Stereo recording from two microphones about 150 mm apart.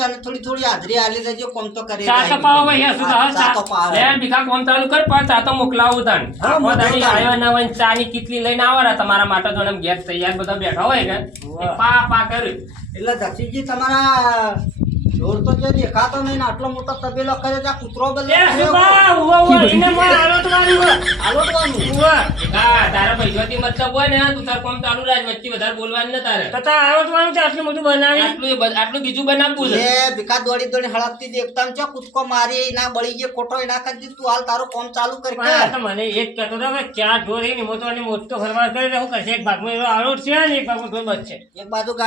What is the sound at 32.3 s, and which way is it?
Speech, 55° left (ahead or behind).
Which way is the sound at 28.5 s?
20° left (ahead or behind).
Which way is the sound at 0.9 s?
40° left (ahead or behind).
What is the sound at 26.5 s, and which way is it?
Speech, 10° right (ahead or behind).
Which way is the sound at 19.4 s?
Centre (ahead or behind).